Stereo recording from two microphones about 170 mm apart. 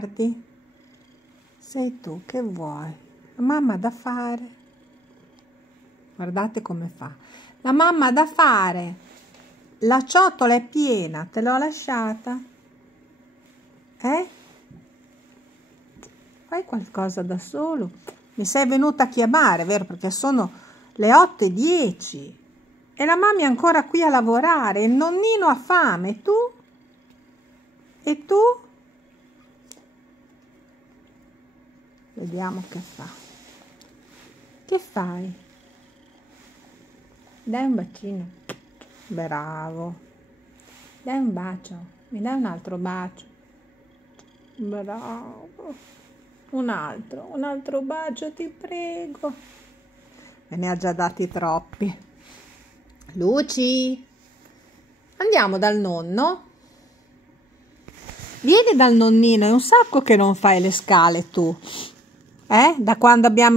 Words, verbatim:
Sei tu, che vuoi? La mamma ha da fare. Guardate come fa. La mamma ha da fare. La ciotola è piena, te l'ho lasciata. Eh? Fai qualcosa da solo. Mi sei venuta a chiamare, vero? Perché sono le otto e dieci. E la mamma è ancora qui a lavorare. Il nonnino ha fame. E tu? E tu? Vediamo che fa. Che fai? Dai un bacino. Bravo. Dai un bacio. Mi dai un altro bacio. Bravo. Un altro. Un altro bacio, ti prego. Me ne ha già dati troppi. Luci. Andiamo dal nonno. Vieni dal nonnino. È un sacco che non fai le scale tu. Eh? Da quando abbiamo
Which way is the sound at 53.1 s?
20° left (ahead or behind).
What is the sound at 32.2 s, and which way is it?
Speech, 20° left (ahead or behind).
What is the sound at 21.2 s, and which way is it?
Speech, 20° left (ahead or behind).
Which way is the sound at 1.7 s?
20° left (ahead or behind).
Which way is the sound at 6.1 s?
25° left (ahead or behind).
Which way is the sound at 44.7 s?
10° left (ahead or behind).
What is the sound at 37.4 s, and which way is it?
Speech, 10° left (ahead or behind).